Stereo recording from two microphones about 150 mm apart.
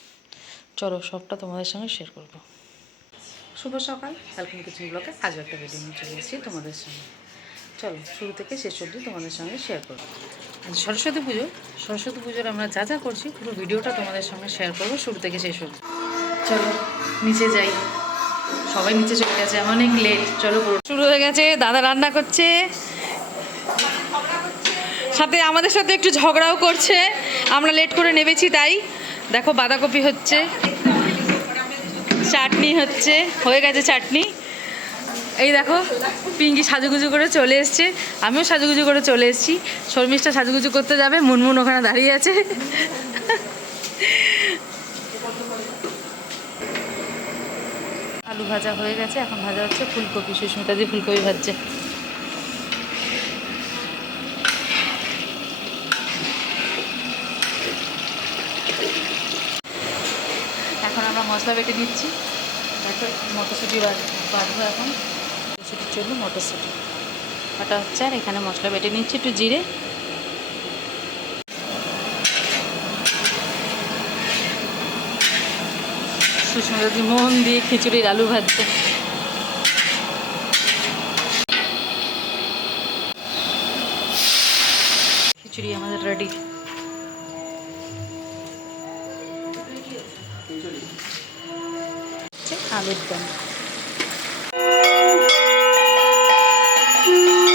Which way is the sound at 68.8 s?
10° right (ahead or behind).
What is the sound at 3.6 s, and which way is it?
Speech, 5° right (ahead or behind).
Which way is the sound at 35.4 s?
Centre (ahead or behind).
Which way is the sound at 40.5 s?
25° right (ahead or behind).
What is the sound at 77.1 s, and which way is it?
Speech, 10° right (ahead or behind).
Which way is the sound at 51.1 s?
5° right (ahead or behind).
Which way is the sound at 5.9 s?
5° right (ahead or behind).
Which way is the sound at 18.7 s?
Centre (ahead or behind).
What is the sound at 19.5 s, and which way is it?
A woman's voice, 5° right (ahead or behind).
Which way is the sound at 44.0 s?
5° right (ahead or behind).